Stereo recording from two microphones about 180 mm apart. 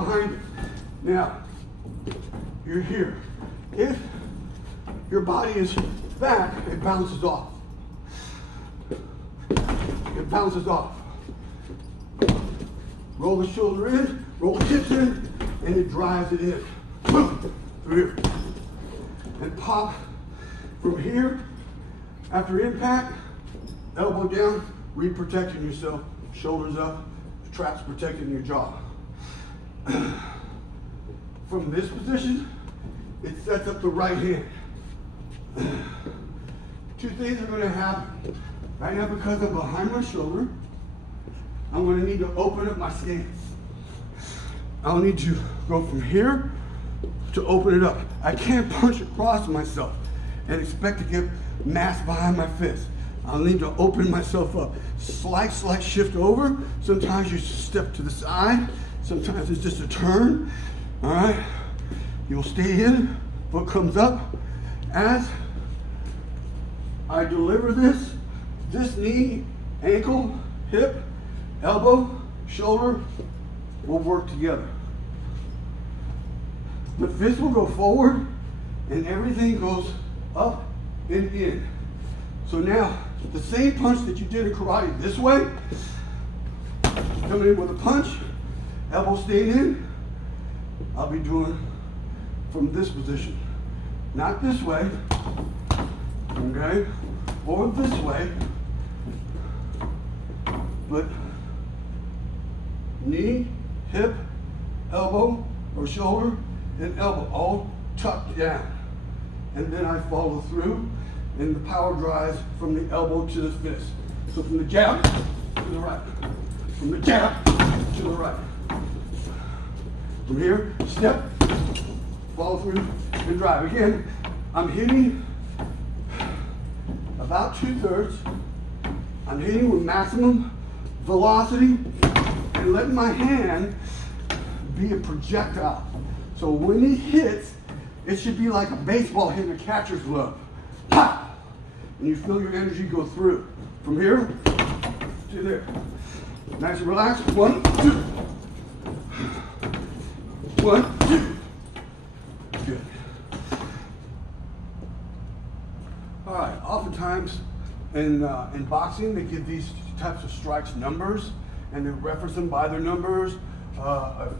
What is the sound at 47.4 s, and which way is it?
Speech, 15° right (ahead or behind).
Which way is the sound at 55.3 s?
15° right (ahead or behind).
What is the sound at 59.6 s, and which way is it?
Speech, 15° right (ahead or behind).